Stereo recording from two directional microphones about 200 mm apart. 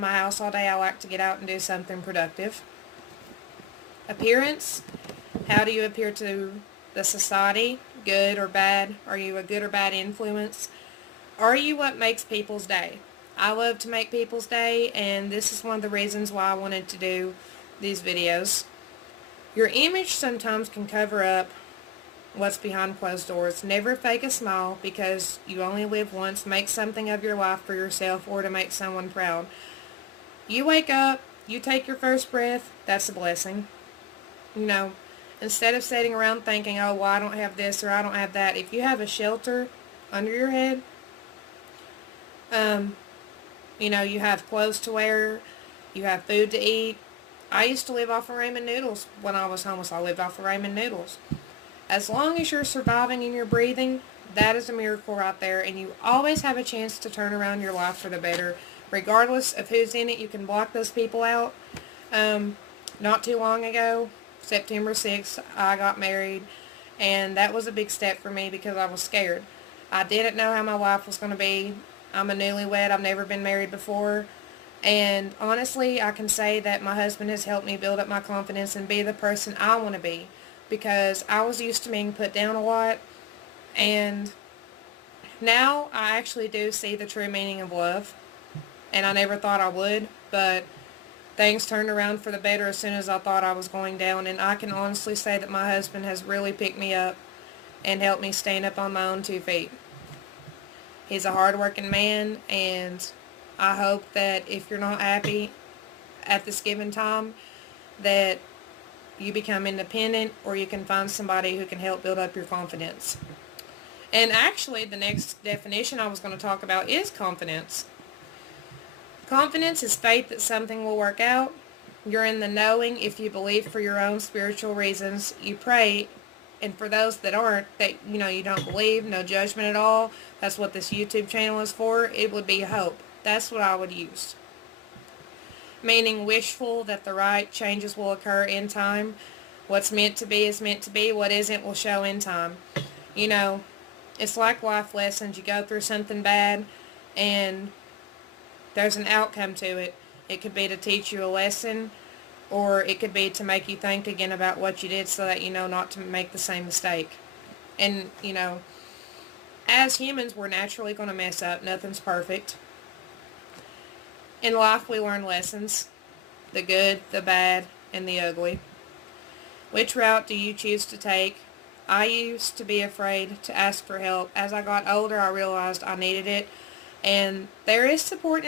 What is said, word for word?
my house all day. I like to get out and do something productive. Appearance. How do you appear to the society? Good or bad? Are you a good or bad influence? Are you what makes people's day? I love to make people's day, and this is one of the reasons why I wanted to do these videos. Your image sometimes can cover up what's behind closed doors. Never fake a smile, because you only live once. Make something of your life for yourself or to make someone proud. You wake up, you take your first breath, that's a blessing. You know, instead of sitting around thinking, oh, well, I don't have this or I don't have that. If you have a shelter under your head, um, you know, you have clothes to wear, you have food to eat. I used to live off of ramen noodles when I was homeless. I lived off of ramen noodles. As long as you're surviving and you're breathing, that is a miracle right there, and you always have a chance to turn around your life for the better. Regardless of who's in it, you can block those people out. Um, not too long ago, September sixth, I got married, and that was a big step for me because I was scared. I didn't know how my life was going to be. I'm a newlywed. I've never been married before, and honestly, I can say that my husband has helped me build up my confidence and be the person I want to be, because I was used to being put down a lot, and now I actually do see the true meaning of love, and I never thought I would, but things turned around for the better as soon as I thought I was going down, and I can honestly say that my husband has really picked me up and helped me stand up on my own two feet. He's a hard-working man, and I hope that if you're not happy at this given time, that you become independent, or you can find somebody who can help build up your confidence. And actually, the next definition I was going to talk about is confidence. Confidence is faith that something will work out. You're in the knowing if you believe for your own spiritual reasons. You pray, and for those that aren't, that you know you don't believe, no judgment at all. That's what this YouTube channel is for. It would be hope. That's what I would use. Meaning wishful that the right changes will occur in time. What's meant to be is meant to be. What isn't will show in time. You know, it's like life lessons. You go through something bad, and there's an outcome to it. It could be to teach you a lesson, or it could be to make you think again about what you did so that you know not to make the same mistake. And, you know, as humans, we're naturally going to mess up. Nothing's perfect. In life, we learn lessons. The good, the bad, and the ugly. Which route do you choose to take? I used to be afraid to ask for help. As I got older, I realized I needed it. And there is support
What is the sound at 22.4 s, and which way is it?
Speech, 25° left (ahead or behind).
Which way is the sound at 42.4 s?
25° left (ahead or behind).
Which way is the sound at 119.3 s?
25° left (ahead or behind).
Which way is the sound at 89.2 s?
25° left (ahead or behind).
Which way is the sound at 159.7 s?
20° left (ahead or behind).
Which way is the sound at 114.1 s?
25° left (ahead or behind).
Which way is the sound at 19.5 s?
25° left (ahead or behind).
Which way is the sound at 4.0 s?
25° left (ahead or behind).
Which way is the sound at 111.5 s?
25° left (ahead or behind).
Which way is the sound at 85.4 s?
25° left (ahead or behind).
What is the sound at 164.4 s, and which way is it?
Speech, 25° left (ahead or behind).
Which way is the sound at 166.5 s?
25° left (ahead or behind).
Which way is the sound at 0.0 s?
25° left (ahead or behind).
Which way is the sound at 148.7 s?
25° left (ahead or behind).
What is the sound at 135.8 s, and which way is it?
Speech, 25° left (ahead or behind).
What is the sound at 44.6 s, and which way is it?
Speech, 25° left (ahead or behind).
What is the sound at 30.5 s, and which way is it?
Speech, 25° left (ahead or behind).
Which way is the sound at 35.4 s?
25° left (ahead or behind).